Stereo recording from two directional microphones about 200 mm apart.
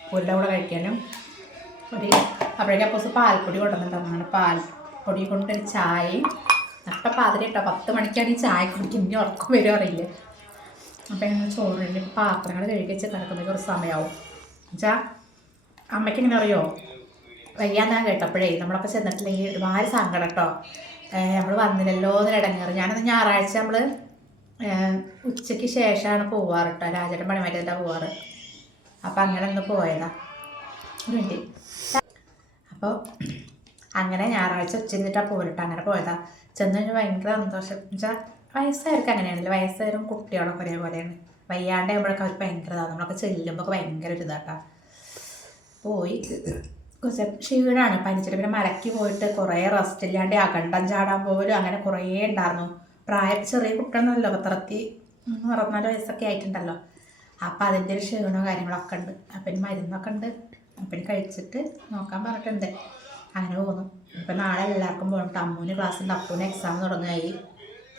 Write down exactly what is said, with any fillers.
പൂരിൻ്റെ കൂടെ കഴിക്കാനും ഒരു അപ്പോഴേക്കും അപ്പോസ് പാൽപ്പൊടി കൊണ്ടുവന്നിട്ടുണ്ടാകും. അങ്ങനെ പാൽപ്പൊടി കൊണ്ടൊരു ചായയും നഷ്ടപ്പാതിരി കേട്ടോ, പത്ത് മണിക്കാണ് ഈ ചായ കുടിക്കും, ഇനി ഉറക്കം വരും അറിയില്ല. അപ്പോൾ ഞങ്ങൾ ചോറിൻ്റെ പാത്രങ്ങൾ കഴുകി വെച്ച് കിടക്കുമ്പോൾ കുറച്ച് സമയമാവും. എന്നുവെച്ചാൽ അമ്മയ്ക്ക് ഇങ്ങനെ അറിയോ വയ്യാന്നാ കേട്ടപ്പോഴേ നമ്മളൊക്കെ ചെന്നിട്ടില്ലെങ്കിൽ ഒരുപാട് സങ്കടം കേട്ടോ, നമ്മൾ വന്നില്ലല്ലോ എന്ന് ഇടങ്ങേറ്. ഞാനന്ന് ഞായറാഴ്ച നമ്മൾ ഉച്ചയ്ക്ക് ശേഷമാണ് പോവാറ് കേട്ടോ, രാജേട്ടൻ പണിമാറ്റിയല്ല പോവാറ്. അപ്പോൾ അങ്ങനെ ഒന്ന് പോയതാ വേണ്ടി. അപ്പോൾ അങ്ങനെ ഞായറാഴ്ച ഉച്ച കഴിഞ്ഞിട്ടാണ് പോരിട്ട് അങ്ങനെ പോയതാ. ചെന്ന് കഴിഞ്ഞാൽ ഭയങ്കര സന്തോഷം. എന്ന് വെച്ചാൽ വയസ്സായവർക്ക് അങ്ങനെയാണല്ലോ, വയസ്സായവരും കുട്ടികളൊക്കെ ഒരേപോലെയാണ്. വയ്യാണ്ടാകുമ്പോഴൊക്കെ അവർക്ക് ഭയങ്കര ഇതാണ്, നമ്മളൊക്കെ ചെല്ലുമ്പോൾ ഒക്കെ ഭയങ്കര ഒരു ഇതാക്കാം. പോയി കുറച്ച് ക്ഷീണമാണ്, പനിച്ചിട്ട് പിന്നെ മലയ്ക്ക് പോയിട്ട് കുറേ റെസ്റ്റ് ഇല്ലാണ്ട് അകണ്ടം ചാടാൻ പോലും അങ്ങനെ കുറേ ഉണ്ടായിരുന്നു. പ്രായം ചെറിയ കുട്ടികളൊന്നുമല്ലോ, പത്തറുപത്തി അറുപത്തിനാല് വയസ്സൊക്കെ ആയിട്ടുണ്ടല്ലോ. അപ്പം അതിൻ്റെ ഒരു ക്ഷീണവും കാര്യങ്ങളൊക്കെ ഉണ്ട്. അപ്പം മരുന്നൊക്കെ ഉണ്ട്, അപ്പം കഴിച്ചിട്ട് നോക്കാൻ പറഞ്ഞിട്ടുണ്ട്. അങ്ങനെ പോകുന്നു. ഇപ്പം നാളെ എല്ലാവർക്കും പോകണം. അമ്മൂന് ക്ലാസ് ഉണ്ട്, അപ്പൂന് എക്സാം തുടങ്ങുകയായി.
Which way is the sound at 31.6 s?
20° right (ahead or behind).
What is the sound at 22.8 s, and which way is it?
A woman's voice, centre (ahead or behind).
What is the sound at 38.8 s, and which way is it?
A woman's voice, centre (ahead or behind).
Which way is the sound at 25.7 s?
Centre (ahead or behind).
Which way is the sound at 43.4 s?
Centre (ahead or behind).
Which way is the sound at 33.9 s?
Centre (ahead or behind).